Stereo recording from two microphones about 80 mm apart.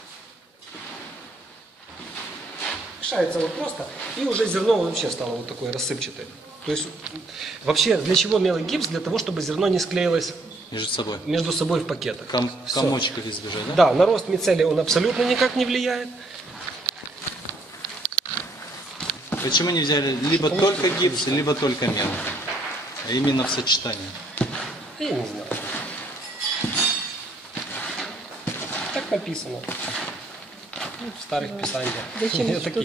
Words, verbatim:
Мешается вот просто, и уже зерно вообще стало вот такое рассыпчатое. То есть вообще для чего мелкий гипс? Для того, чтобы зерно не склеилось между собой, между собой в пакетах. Ком комочков избежать, да? Да, на рост мицелия он абсолютно никак не влияет. Почему не взяли либо что только гипс, либо только мел? А именно в сочетании? Я не знаю. Так написано. В старых писаниях.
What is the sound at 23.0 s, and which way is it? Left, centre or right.
A man's voice, left.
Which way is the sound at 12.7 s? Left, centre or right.
Left.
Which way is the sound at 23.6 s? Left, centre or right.
Left.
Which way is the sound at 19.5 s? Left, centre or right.
Left.